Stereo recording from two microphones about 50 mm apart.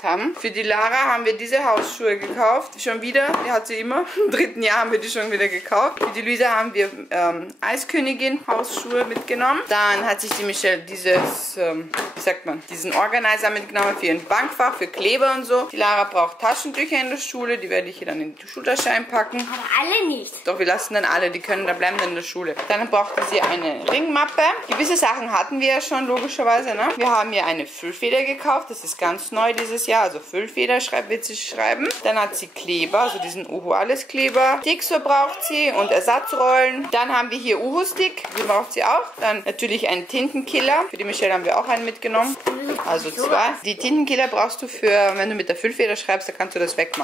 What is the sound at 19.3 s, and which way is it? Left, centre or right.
Speech, left.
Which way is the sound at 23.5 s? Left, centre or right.
Centre.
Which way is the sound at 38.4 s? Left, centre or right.
Centre.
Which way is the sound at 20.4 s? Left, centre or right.
Centre.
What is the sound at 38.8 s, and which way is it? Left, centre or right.
Speech, centre.